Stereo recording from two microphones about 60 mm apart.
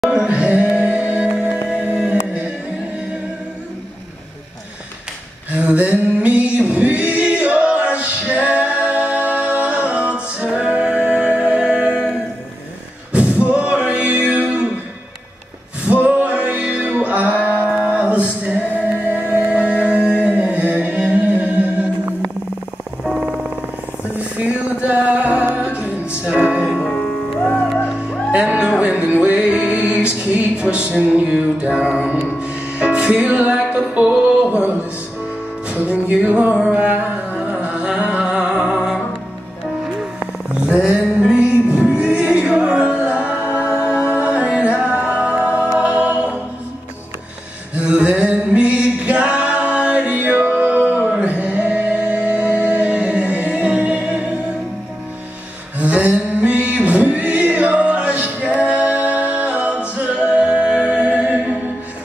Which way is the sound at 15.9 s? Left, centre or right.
Right.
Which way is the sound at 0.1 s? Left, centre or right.
Right.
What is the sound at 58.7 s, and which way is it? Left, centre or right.
A capella, right.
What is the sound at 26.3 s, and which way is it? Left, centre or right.
Music, right.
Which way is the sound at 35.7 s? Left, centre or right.
Right.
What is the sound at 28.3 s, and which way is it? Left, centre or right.
Music, right.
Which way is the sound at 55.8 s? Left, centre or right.
Right.